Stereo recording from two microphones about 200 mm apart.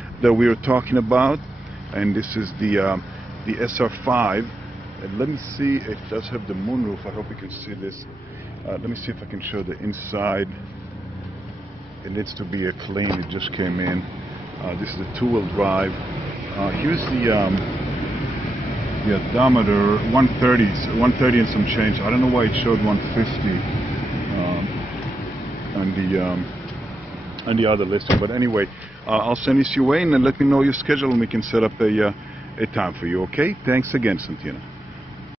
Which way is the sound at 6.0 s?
Centre (ahead or behind).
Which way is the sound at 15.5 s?
Centre (ahead or behind).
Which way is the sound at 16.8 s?
15° right (ahead or behind).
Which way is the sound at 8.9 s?
10° right (ahead or behind).